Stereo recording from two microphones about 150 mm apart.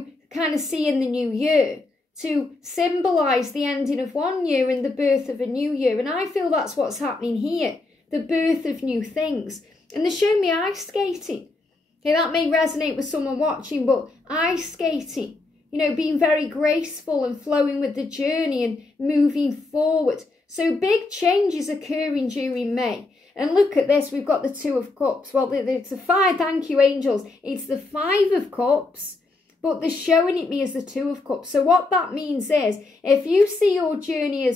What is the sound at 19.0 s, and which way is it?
A woman's voice, 10° left (ahead or behind).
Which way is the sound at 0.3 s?
Centre (ahead or behind).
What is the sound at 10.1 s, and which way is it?
A woman's voice, centre (ahead or behind).